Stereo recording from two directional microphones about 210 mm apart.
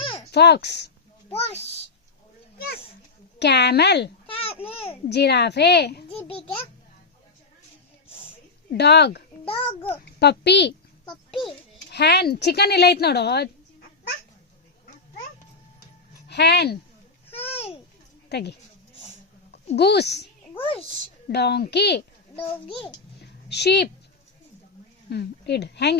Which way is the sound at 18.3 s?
50° left (ahead or behind).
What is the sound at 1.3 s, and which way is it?
A child's voice, 30° left (ahead or behind).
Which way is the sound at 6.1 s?
30° left (ahead or behind).